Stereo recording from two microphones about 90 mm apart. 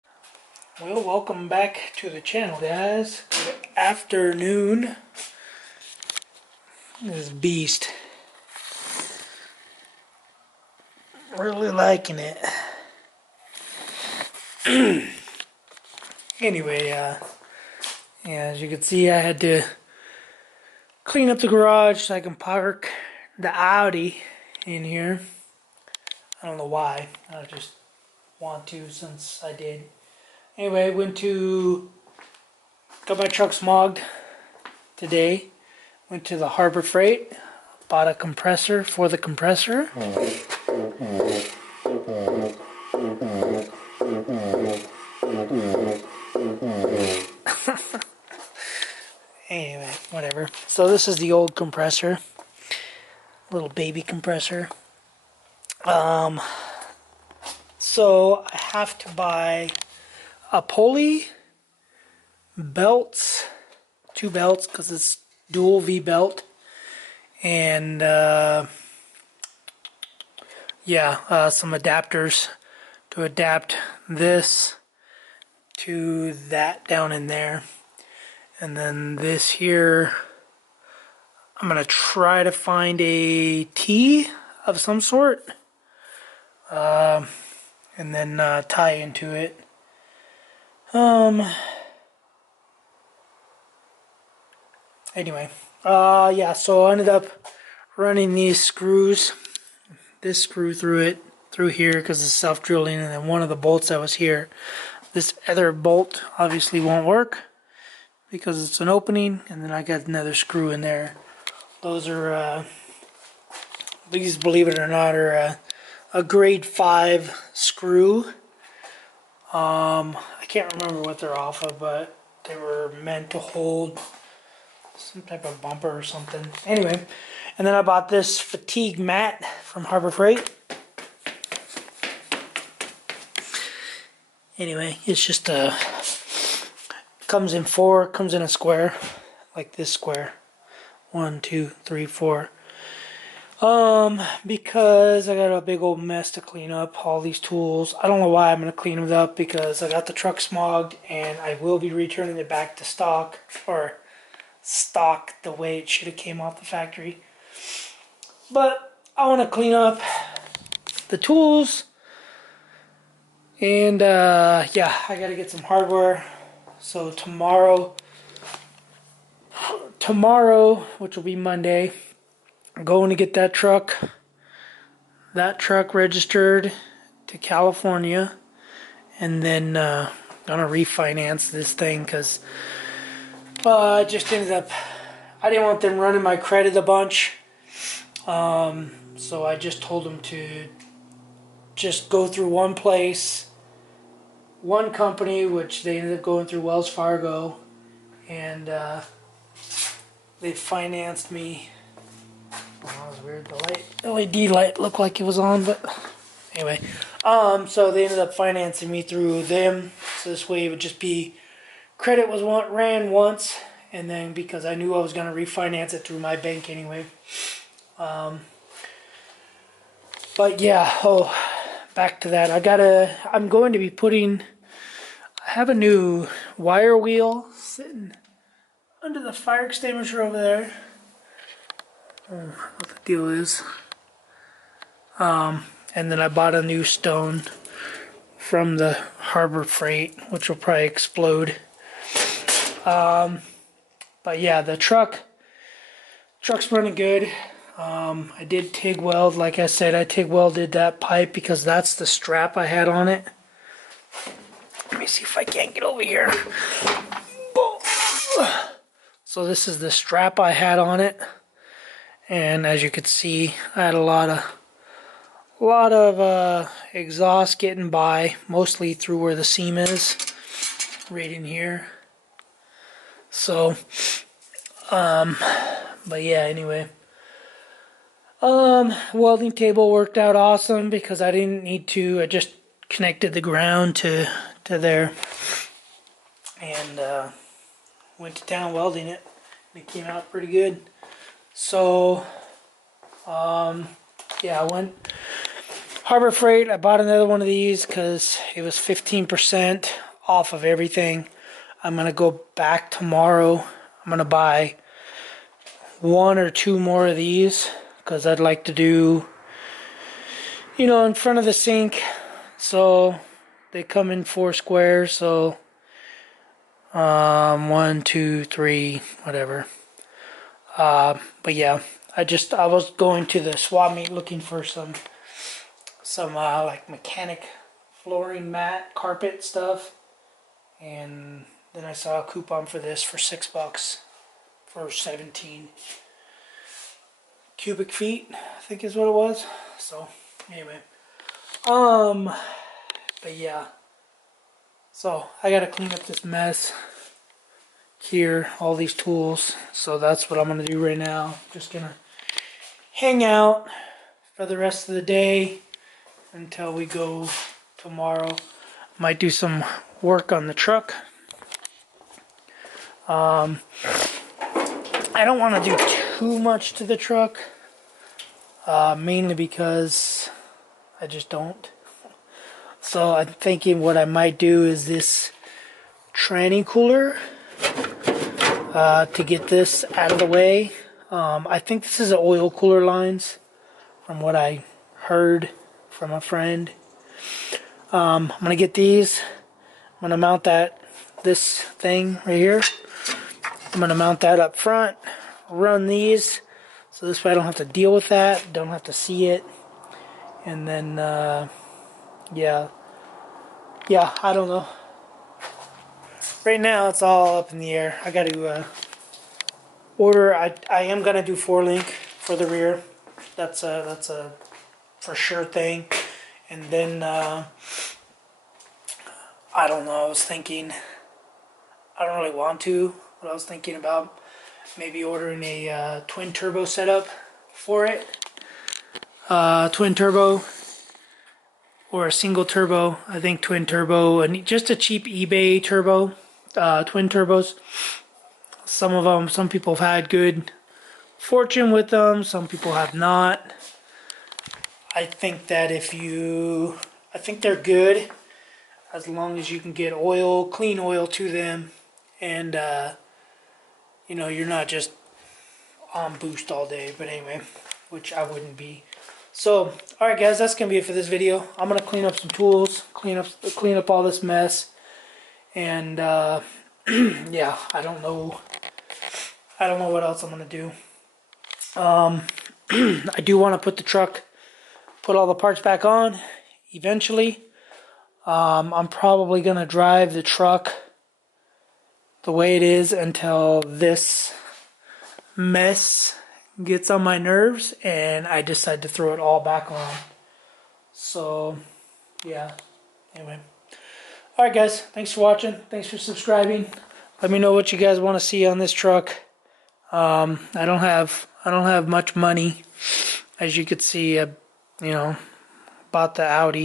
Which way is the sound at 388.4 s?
20° left (ahead or behind).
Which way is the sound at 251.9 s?
Centre (ahead or behind).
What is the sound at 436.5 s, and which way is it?
Speech, 15° left (ahead or behind).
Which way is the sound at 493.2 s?
Centre (ahead or behind).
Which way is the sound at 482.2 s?
15° left (ahead or behind).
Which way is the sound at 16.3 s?
5° left (ahead or behind).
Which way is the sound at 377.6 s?
5° right (ahead or behind).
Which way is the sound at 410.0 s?
20° left (ahead or behind).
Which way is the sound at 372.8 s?
15° left (ahead or behind).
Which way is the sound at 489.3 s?
35° left (ahead or behind).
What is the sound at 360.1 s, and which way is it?
Speech, 20° left (ahead or behind).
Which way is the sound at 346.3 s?
20° left (ahead or behind).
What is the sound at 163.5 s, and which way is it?
Speech, 15° left (ahead or behind).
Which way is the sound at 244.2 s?
15° left (ahead or behind).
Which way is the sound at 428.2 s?
45° right (ahead or behind).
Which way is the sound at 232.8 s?
15° left (ahead or behind).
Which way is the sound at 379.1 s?
20° left (ahead or behind).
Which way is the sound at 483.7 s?
20° left (ahead or behind).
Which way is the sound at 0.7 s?
10° right (ahead or behind).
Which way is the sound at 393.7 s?
15° right (ahead or behind).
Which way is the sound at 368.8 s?
20° left (ahead or behind).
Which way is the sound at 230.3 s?
5° left (ahead or behind).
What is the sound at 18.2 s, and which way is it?
Speech, 20° left (ahead or behind).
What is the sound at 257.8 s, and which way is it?
Sneeze, centre (ahead or behind).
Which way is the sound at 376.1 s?
15° left (ahead or behind).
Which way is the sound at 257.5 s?
15° left (ahead or behind).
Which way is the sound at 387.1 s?
15° left (ahead or behind).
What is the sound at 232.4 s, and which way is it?
Speech, 5° right (ahead or behind).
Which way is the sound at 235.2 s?
Centre (ahead or behind).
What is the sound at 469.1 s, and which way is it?
Speech, centre (ahead or behind).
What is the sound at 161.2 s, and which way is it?
Speech, 15° left (ahead or behind).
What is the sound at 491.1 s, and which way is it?
Speech, 20° left (ahead or behind).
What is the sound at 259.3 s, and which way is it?
Speech, 15° left (ahead or behind).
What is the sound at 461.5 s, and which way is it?
Speech, 15° left (ahead or behind).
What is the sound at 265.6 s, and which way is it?
Speech, 5° left (ahead or behind).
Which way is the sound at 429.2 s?
5° left (ahead or behind).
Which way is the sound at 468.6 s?
30° left (ahead or behind).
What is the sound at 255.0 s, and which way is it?
Speech, 15° left (ahead or behind).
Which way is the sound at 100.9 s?
15° left (ahead or behind).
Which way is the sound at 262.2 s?
20° left (ahead or behind).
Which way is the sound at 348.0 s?
15° left (ahead or behind).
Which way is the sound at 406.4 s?
5° left (ahead or behind).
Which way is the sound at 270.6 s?
5° right (ahead or behind).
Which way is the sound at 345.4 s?
5° left (ahead or behind).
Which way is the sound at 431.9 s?
Centre (ahead or behind).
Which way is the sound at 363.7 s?
15° left (ahead or behind).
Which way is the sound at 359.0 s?
15° left (ahead or behind).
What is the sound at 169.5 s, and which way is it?
Speech, 20° left (ahead or behind).